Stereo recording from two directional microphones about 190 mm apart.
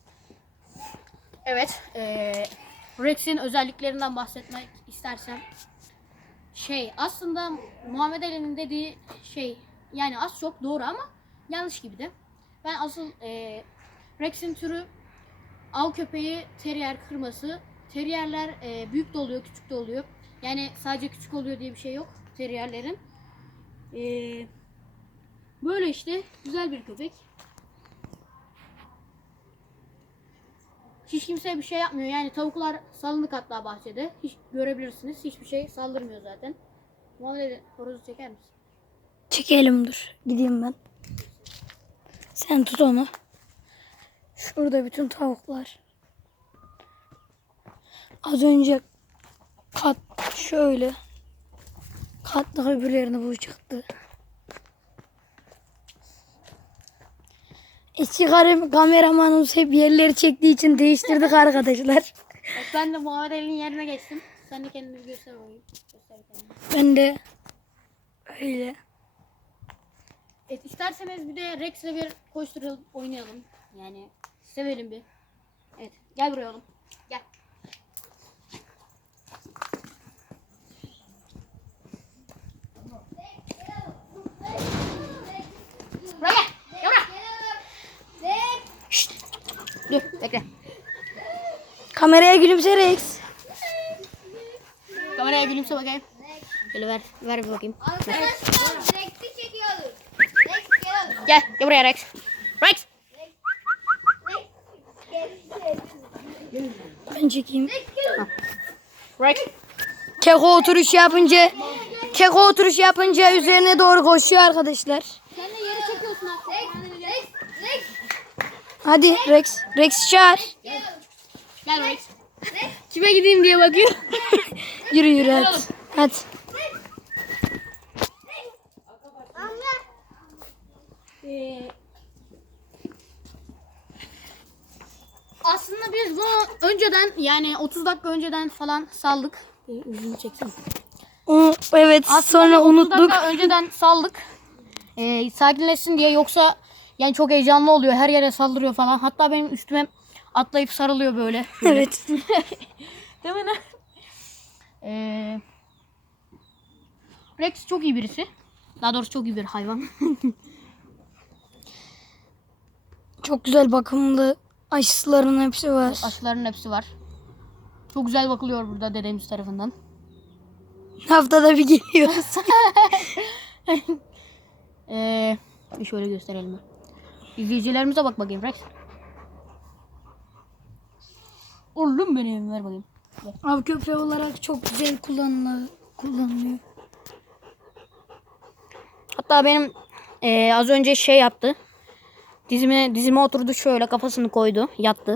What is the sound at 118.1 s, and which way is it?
Finger snapping, 55° left (ahead or behind).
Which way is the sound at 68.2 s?
5° left (ahead or behind).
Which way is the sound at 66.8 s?
45° left (ahead or behind).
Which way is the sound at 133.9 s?
45° left (ahead or behind).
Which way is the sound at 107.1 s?
35° right (ahead or behind).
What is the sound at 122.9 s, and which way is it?
A woman's voice, 45° left (ahead or behind).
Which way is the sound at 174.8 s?
20° right (ahead or behind).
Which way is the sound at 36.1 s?
35° right (ahead or behind).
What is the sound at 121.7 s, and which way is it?
A child's voice, 30° left (ahead or behind).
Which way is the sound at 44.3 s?
15° left (ahead or behind).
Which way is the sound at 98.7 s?
40° right (ahead or behind).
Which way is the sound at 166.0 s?
20° right (ahead or behind).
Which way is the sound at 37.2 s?
50° right (ahead or behind).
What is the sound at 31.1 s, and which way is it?
A woman's voice, 5° left (ahead or behind).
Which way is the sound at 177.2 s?
5° right (ahead or behind).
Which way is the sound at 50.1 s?
5° left (ahead or behind).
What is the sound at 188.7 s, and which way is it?
Speech, 10° left (ahead or behind).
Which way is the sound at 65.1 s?
5° left (ahead or behind).